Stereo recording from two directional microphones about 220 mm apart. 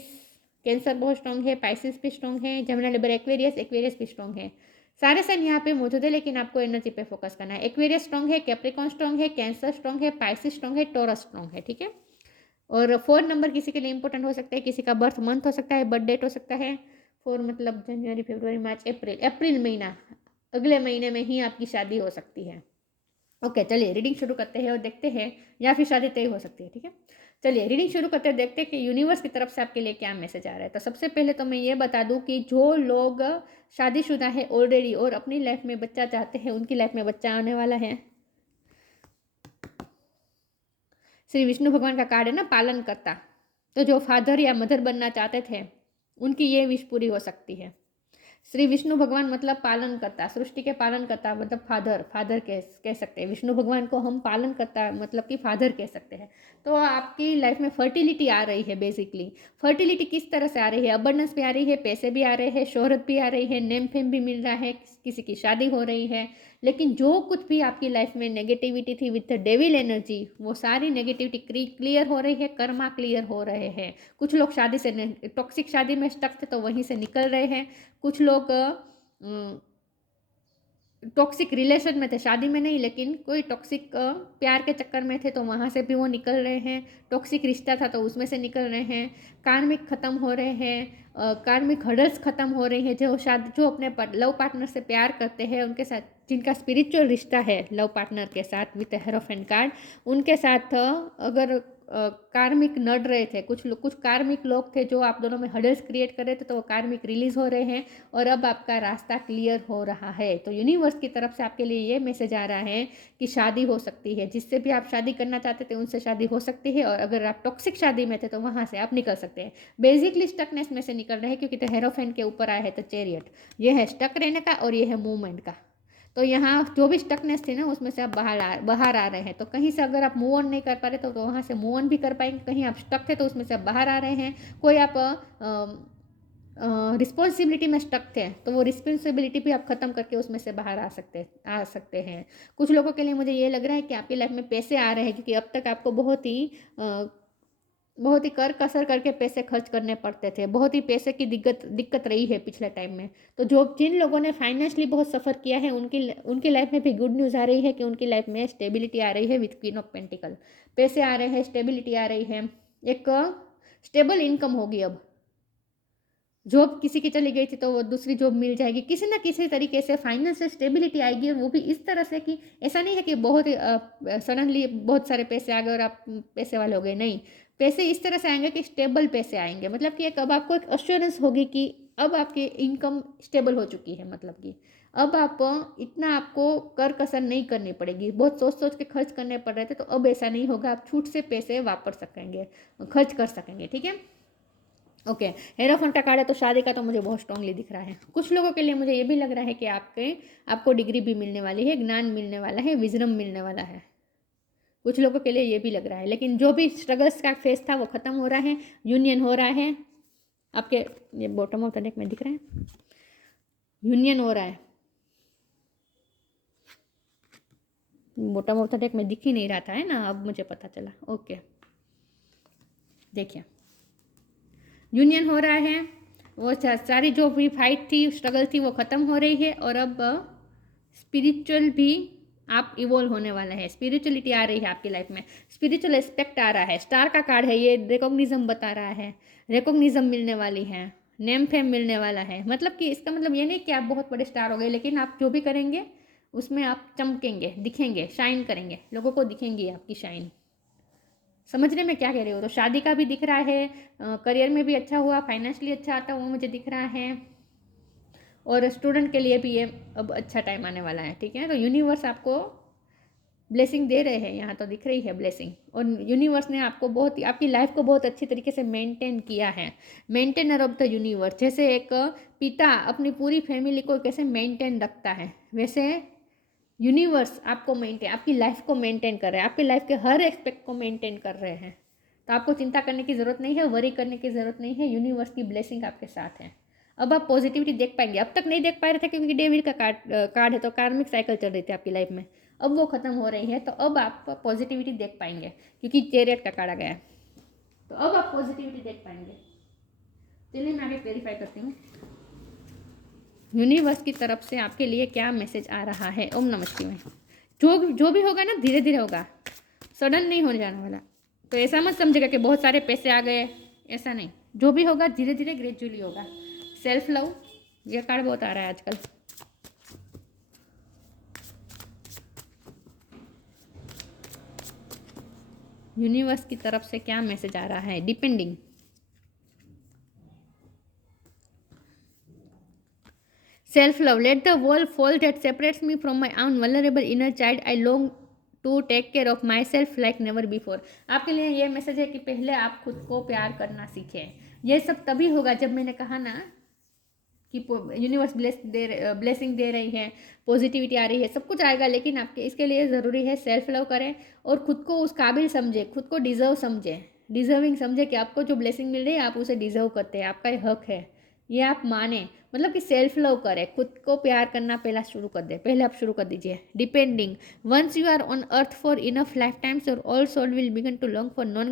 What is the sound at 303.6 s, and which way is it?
A woman's voice, 40° left (ahead or behind).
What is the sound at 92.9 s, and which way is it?
A woman's voice, 40° left (ahead or behind).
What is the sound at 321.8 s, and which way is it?
Shuffling cards, 10° left (ahead or behind).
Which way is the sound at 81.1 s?
40° left (ahead or behind).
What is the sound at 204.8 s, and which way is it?
A child's voice, 40° left (ahead or behind).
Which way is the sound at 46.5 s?
40° left (ahead or behind).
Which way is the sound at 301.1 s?
45° left (ahead or behind).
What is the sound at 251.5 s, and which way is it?
A woman's voice, 40° left (ahead or behind).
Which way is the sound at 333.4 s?
40° left (ahead or behind).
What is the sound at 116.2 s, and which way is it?
A woman's voice, 40° left (ahead or behind).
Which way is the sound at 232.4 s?
45° left (ahead or behind).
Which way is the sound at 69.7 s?
35° left (ahead or behind).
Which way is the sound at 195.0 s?
40° left (ahead or behind).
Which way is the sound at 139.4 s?
40° left (ahead or behind).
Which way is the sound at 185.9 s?
40° left (ahead or behind).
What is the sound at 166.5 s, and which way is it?
A woman's voice, 40° left (ahead or behind).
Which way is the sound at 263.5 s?
40° left (ahead or behind).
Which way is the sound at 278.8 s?
35° left (ahead or behind).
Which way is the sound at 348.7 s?
45° left (ahead or behind).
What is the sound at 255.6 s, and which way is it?
A woman's voice, 40° left (ahead or behind).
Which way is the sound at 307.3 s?
40° left (ahead or behind).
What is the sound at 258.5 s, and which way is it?
A woman's voice, 40° left (ahead or behind).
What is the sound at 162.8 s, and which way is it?
A woman's voice, 40° left (ahead or behind).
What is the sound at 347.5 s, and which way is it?
A woman's voice, 45° left (ahead or behind).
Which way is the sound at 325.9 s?
45° left (ahead or behind).